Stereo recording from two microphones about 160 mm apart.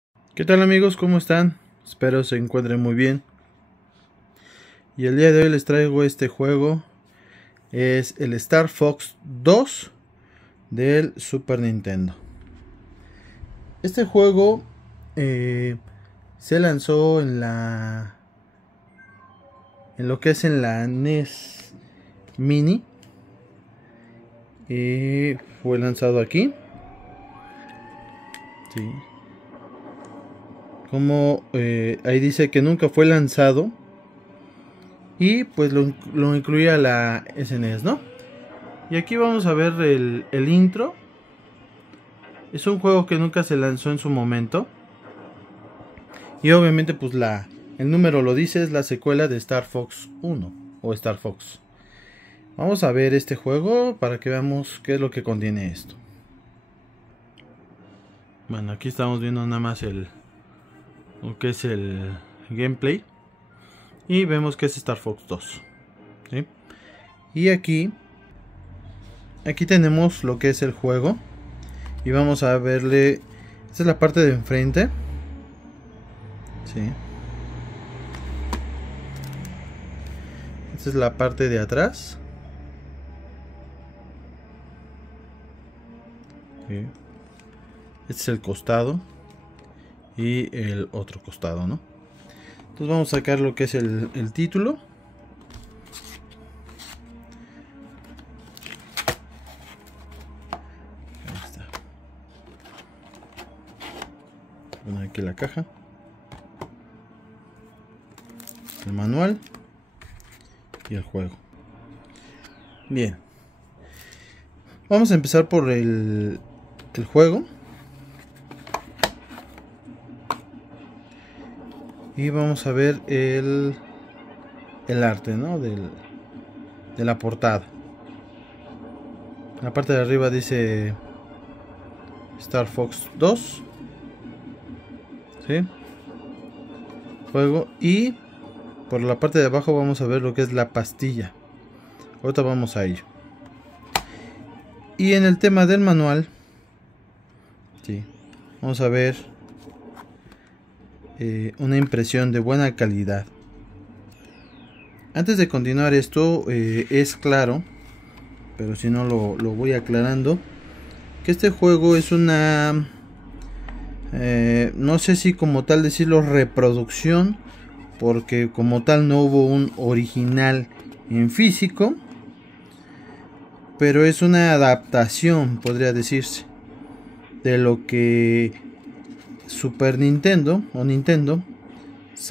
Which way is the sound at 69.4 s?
Centre (ahead or behind).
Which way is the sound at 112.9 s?
5° right (ahead or behind).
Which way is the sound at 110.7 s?
5° right (ahead or behind).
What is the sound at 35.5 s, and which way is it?
Speech, 25° right (ahead or behind).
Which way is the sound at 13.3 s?
25° left (ahead or behind).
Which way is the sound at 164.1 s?
5° left (ahead or behind).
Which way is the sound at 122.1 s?
10° right (ahead or behind).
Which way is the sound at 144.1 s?
Centre (ahead or behind).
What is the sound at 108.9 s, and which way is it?
Speech, centre (ahead or behind).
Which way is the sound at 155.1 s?
Centre (ahead or behind).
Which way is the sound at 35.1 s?
10° right (ahead or behind).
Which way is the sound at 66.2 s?
5° right (ahead or behind).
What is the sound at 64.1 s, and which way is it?
A man's voice, 5° right (ahead or behind).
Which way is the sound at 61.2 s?
10° right (ahead or behind).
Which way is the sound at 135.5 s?
5° right (ahead or behind).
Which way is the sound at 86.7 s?
Centre (ahead or behind).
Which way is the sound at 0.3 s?
10° right (ahead or behind).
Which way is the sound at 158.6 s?
15° right (ahead or behind).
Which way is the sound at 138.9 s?
5° right (ahead or behind).